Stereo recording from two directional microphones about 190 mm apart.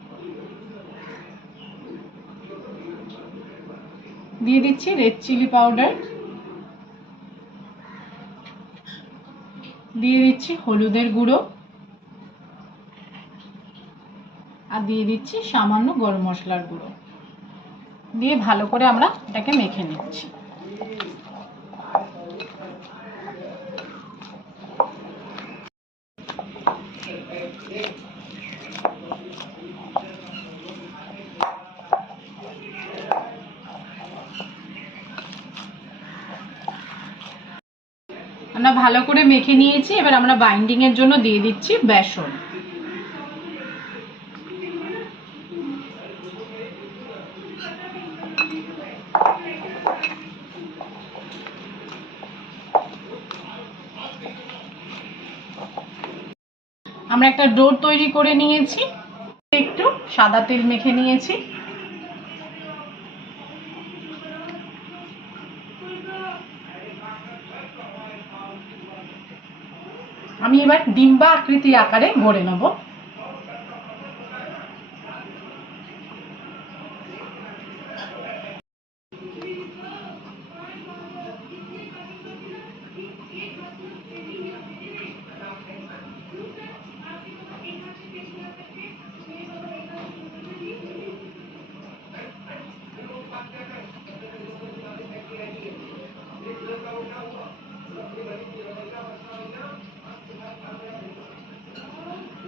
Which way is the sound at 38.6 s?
25° left (ahead or behind).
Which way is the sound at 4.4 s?
30° left (ahead or behind).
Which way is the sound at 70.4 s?
20° left (ahead or behind).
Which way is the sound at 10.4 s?
30° left (ahead or behind).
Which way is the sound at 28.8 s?
20° left (ahead or behind).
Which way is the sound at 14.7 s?
25° left (ahead or behind).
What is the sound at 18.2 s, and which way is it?
Speech, 10° left (ahead or behind).